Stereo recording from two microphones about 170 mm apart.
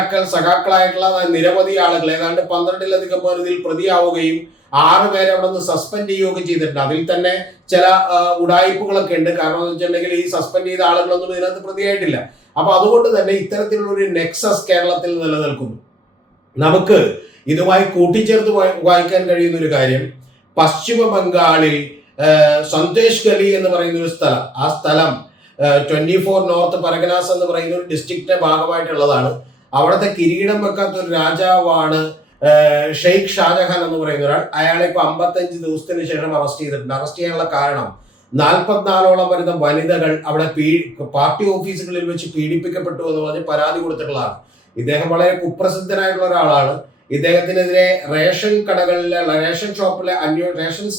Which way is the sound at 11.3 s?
5° right (ahead or behind).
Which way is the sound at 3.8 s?
5° right (ahead or behind).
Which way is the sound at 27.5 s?
5° right (ahead or behind).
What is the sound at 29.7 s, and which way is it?
A man's voice, 5° right (ahead or behind).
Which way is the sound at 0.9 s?
5° right (ahead or behind).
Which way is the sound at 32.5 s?
5° right (ahead or behind).